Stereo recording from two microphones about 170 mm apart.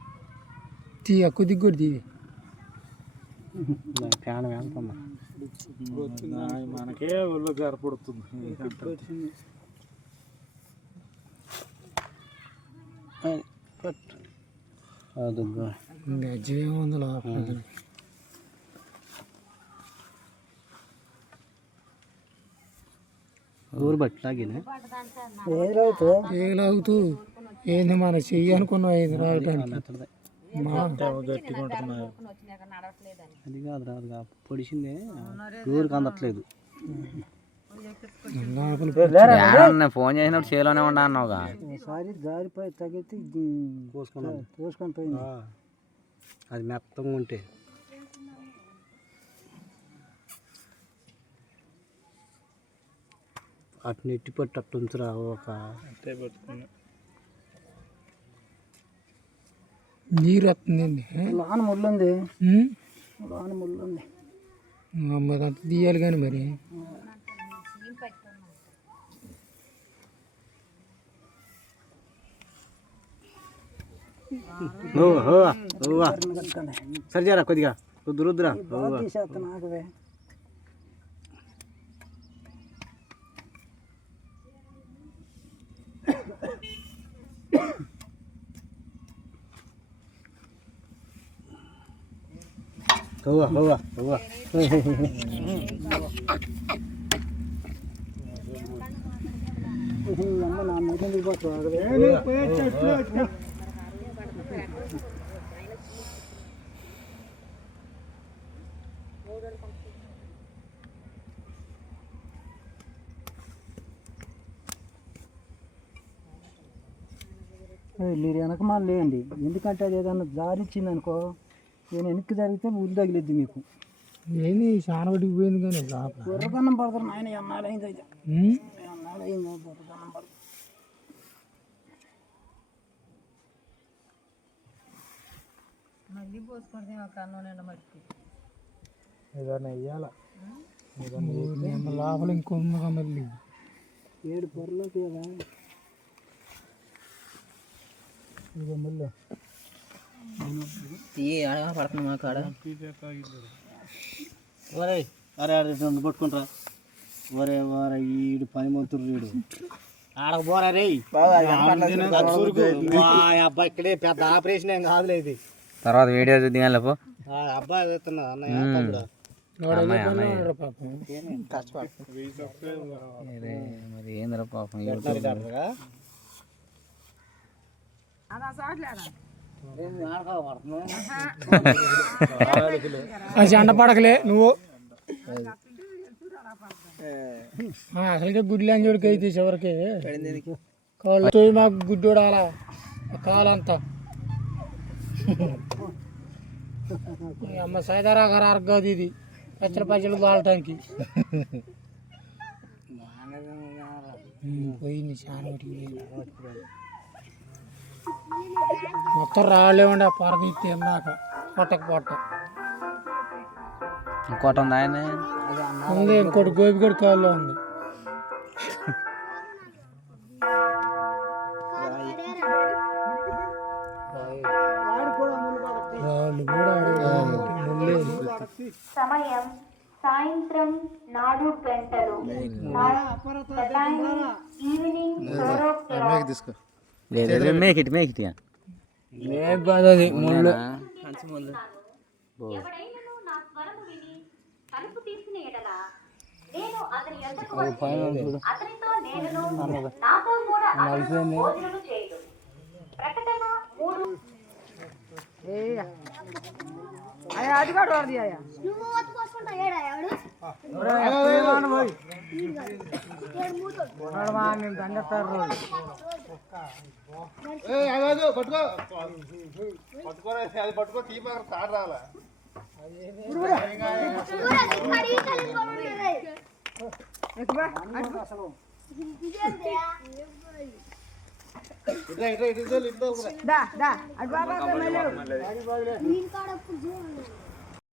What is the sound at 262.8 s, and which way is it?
Speech, 5° left (ahead or behind).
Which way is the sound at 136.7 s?
15° left (ahead or behind).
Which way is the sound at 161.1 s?
55° right (ahead or behind).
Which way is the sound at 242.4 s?
10° left (ahead or behind).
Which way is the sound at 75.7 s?
35° right (ahead or behind).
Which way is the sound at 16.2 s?
90° right.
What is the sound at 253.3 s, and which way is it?
Speech, 15° right (ahead or behind).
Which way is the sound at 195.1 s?
60° right (ahead or behind).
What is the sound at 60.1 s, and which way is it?
Speech, 70° right (ahead or behind).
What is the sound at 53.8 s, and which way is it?
Speech, 15° right (ahead or behind).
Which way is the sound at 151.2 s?
60° right (ahead or behind).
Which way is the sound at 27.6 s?
60° right (ahead or behind).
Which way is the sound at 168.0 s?
60° right (ahead or behind).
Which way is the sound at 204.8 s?
65° right (ahead or behind).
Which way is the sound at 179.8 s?
30° right (ahead or behind).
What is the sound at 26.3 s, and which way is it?
Speech, 90° right.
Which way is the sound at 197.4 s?
65° right (ahead or behind).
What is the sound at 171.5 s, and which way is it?
Speech, 30° right (ahead or behind).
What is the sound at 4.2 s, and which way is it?
Speech, 15° right (ahead or behind).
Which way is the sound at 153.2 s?
90° right.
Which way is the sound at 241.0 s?
45° right (ahead or behind).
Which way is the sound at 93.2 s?
35° right (ahead or behind).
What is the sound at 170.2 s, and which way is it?
A man's voice, 90° right.